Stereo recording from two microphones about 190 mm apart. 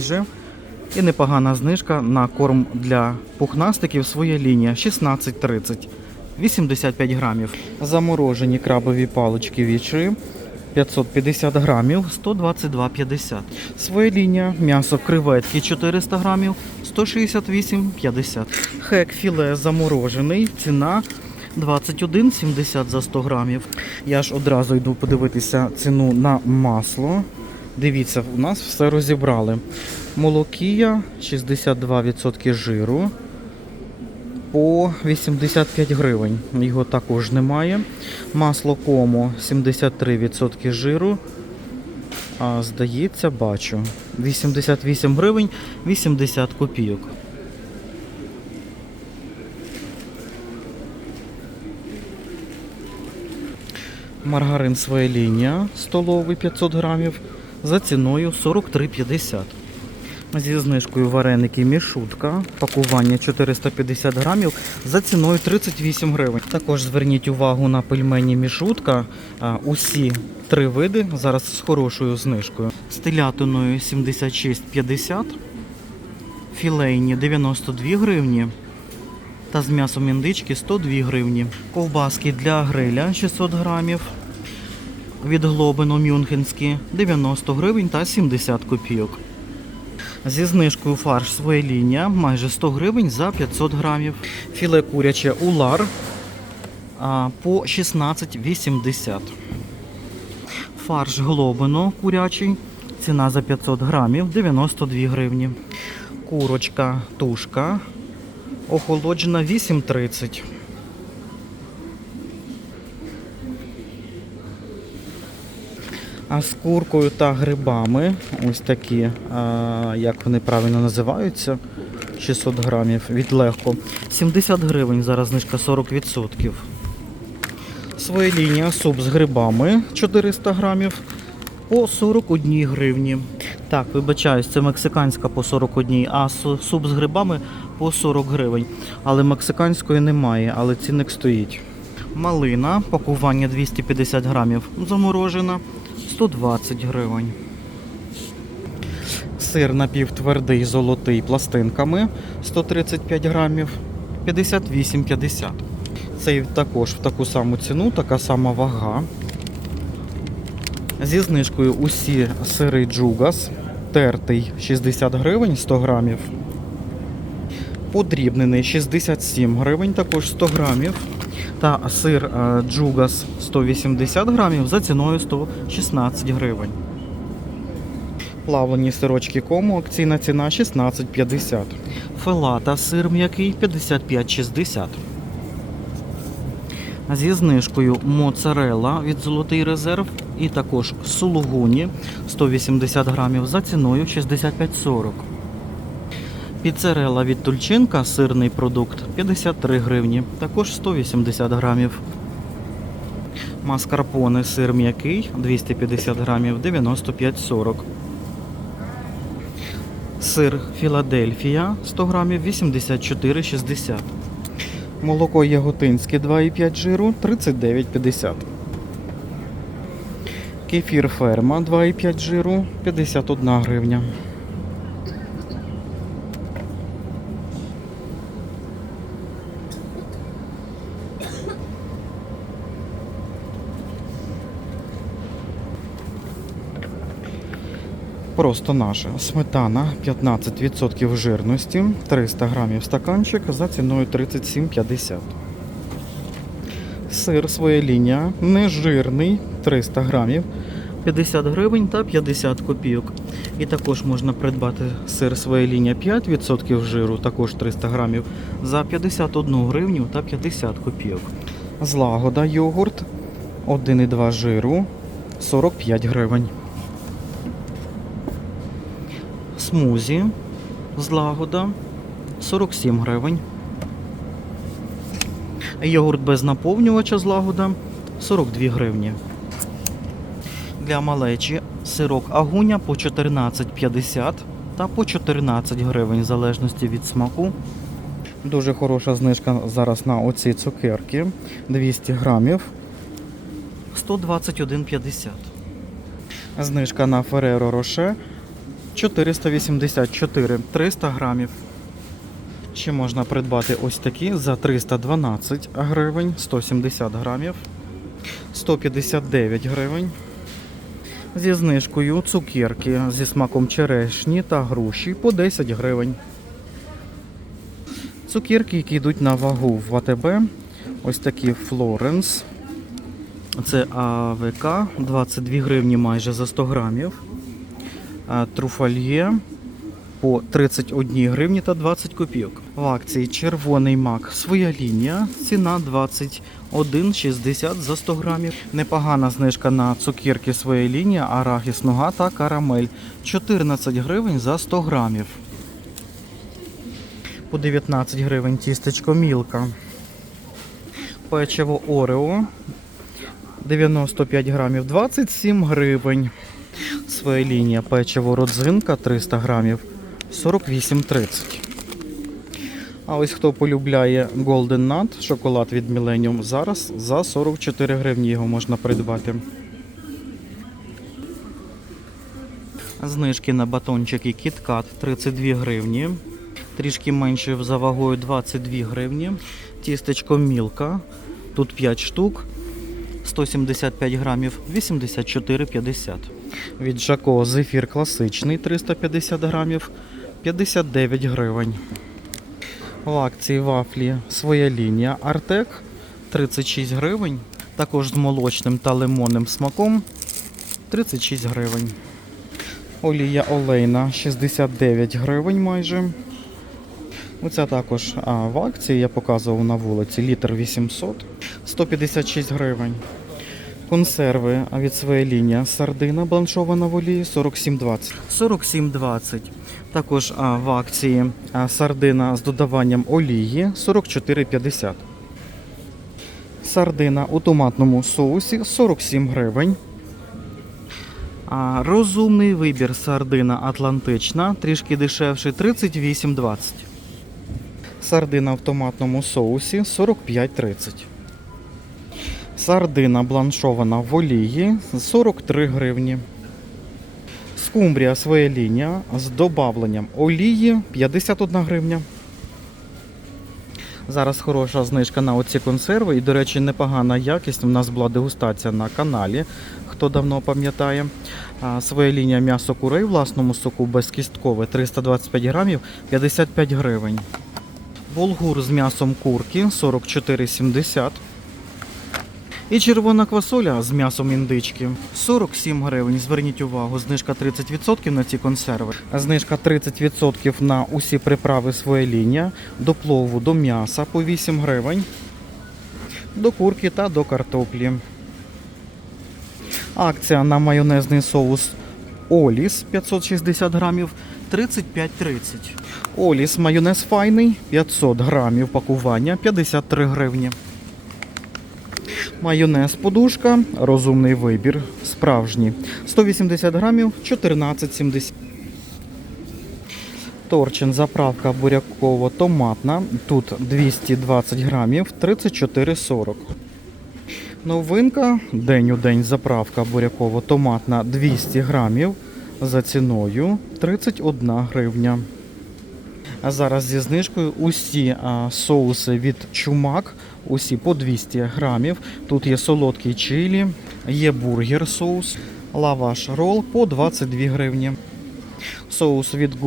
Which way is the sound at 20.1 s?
10° right (ahead or behind).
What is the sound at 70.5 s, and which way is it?
Speech, centre (ahead or behind).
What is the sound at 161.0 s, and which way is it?
Speech, centre (ahead or behind).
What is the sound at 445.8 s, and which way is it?
A man's voice, centre (ahead or behind).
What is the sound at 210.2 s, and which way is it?
Speech, centre (ahead or behind).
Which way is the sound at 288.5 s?
5° right (ahead or behind).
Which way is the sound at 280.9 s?
Centre (ahead or behind).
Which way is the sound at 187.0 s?
10° right (ahead or behind).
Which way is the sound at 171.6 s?
5° right (ahead or behind).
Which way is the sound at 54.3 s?
5° right (ahead or behind).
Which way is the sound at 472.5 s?
5° right (ahead or behind).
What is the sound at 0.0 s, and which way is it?
A man's voice, 15° right (ahead or behind).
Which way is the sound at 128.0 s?
Centre (ahead or behind).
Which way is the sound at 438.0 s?
5° right (ahead or behind).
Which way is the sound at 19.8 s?
5° left (ahead or behind).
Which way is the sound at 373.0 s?
5° right (ahead or behind).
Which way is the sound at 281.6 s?
Centre (ahead or behind).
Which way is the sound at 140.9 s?
Centre (ahead or behind).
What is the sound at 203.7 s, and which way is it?
Speech, centre (ahead or behind).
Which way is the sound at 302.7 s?
Centre (ahead or behind).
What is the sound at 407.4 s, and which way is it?
Speech, 5° right (ahead or behind).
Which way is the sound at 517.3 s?
5° right (ahead or behind).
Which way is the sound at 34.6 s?
Centre (ahead or behind).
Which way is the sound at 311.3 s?
10° right (ahead or behind).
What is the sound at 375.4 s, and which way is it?
Speech, 5° left (ahead or behind).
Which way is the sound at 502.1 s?
Centre (ahead or behind).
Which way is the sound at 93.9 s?
Centre (ahead or behind).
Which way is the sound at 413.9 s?
5° right (ahead or behind).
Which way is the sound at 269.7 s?
Centre (ahead or behind).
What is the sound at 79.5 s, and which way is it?
Speech, 5° right (ahead or behind).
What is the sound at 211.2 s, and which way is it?
Speech, centre (ahead or behind).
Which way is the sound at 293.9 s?
10° right (ahead or behind).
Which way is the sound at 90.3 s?
5° right (ahead or behind).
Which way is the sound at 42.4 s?
Centre (ahead or behind).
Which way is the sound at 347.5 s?
5° right (ahead or behind).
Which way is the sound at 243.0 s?
10° right (ahead or behind).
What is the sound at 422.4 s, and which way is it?
Speech, 5° right (ahead or behind).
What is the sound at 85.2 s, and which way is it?
Speech, 5° right (ahead or behind).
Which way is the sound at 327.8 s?
5° right (ahead or behind).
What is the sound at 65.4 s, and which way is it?
Speech, centre (ahead or behind).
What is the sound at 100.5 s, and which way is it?
Speech, centre (ahead or behind).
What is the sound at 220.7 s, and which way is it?
Speech, centre (ahead or behind).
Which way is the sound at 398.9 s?
5° right (ahead or behind).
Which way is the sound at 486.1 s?
5° right (ahead or behind).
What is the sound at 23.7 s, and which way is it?
Speech, 5° right (ahead or behind).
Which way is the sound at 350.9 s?
5° right (ahead or behind).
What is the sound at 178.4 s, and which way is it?
A man's voice, 5° right (ahead or behind).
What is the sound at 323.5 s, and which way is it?
Speech, 5° right (ahead or behind).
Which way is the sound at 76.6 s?
5° right (ahead or behind).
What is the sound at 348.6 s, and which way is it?
Speech, 20° right (ahead or behind).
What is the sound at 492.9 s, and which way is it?
Speech, centre (ahead or behind).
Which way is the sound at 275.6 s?
5° right (ahead or behind).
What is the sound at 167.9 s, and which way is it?
A man's voice, centre (ahead or behind).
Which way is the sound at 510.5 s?
5° right (ahead or behind).